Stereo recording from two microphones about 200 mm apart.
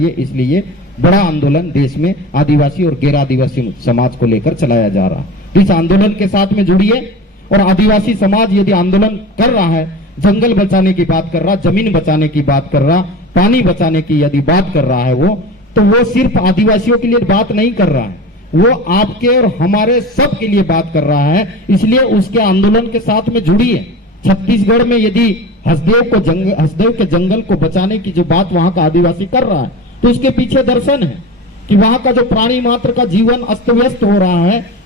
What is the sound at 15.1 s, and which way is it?
A man's voice, 60° left (ahead or behind).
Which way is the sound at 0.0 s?
50° left (ahead or behind).